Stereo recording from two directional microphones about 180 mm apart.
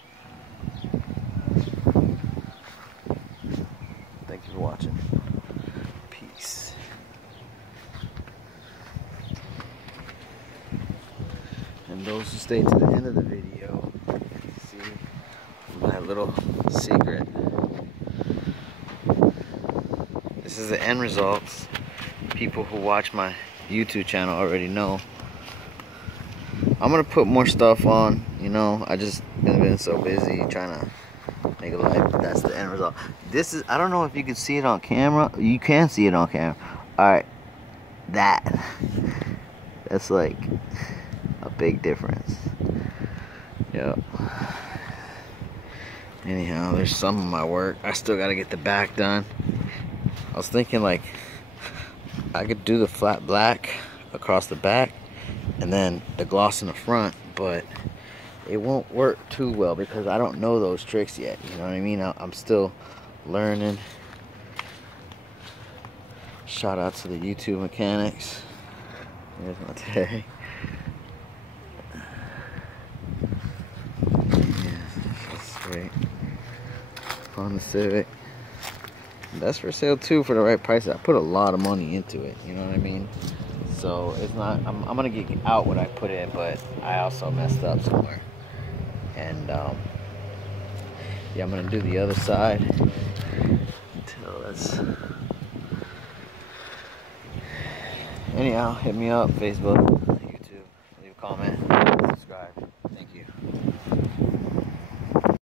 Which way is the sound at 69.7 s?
Centre (ahead or behind).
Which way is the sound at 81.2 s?
25° left (ahead or behind).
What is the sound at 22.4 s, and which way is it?
Speech, 5° right (ahead or behind).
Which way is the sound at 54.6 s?
10° left (ahead or behind).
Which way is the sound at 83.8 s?
5° right (ahead or behind).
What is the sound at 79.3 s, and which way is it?
Speech, 5° left (ahead or behind).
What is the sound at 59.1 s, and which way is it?
Speech, 5° left (ahead or behind).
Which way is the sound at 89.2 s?
5° left (ahead or behind).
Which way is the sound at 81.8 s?
40° left (ahead or behind).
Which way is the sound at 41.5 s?
Centre (ahead or behind).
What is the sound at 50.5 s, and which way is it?
Speech, 10° left (ahead or behind).